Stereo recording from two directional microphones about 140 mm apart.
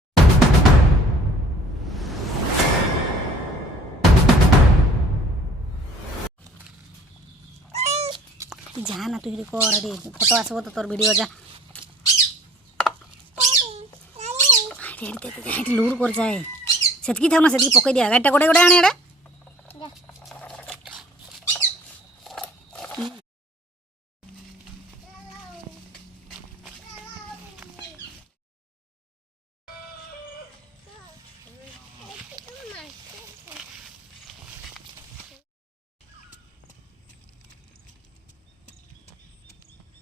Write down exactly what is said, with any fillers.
जा ना तू कर फोटो आसब तो तोर वीडियो जा लूर कर जाए सेतकी था ना सेतकी पकई दिया गाड़ी गोटे गोटे आने एड़ा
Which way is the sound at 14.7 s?
10° left (ahead or behind).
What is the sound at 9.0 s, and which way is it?
Speech, centre (ahead or behind).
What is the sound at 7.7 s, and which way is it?
Cat, 50° right (ahead or behind).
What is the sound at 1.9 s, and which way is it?
Whoosh, centre (ahead or behind).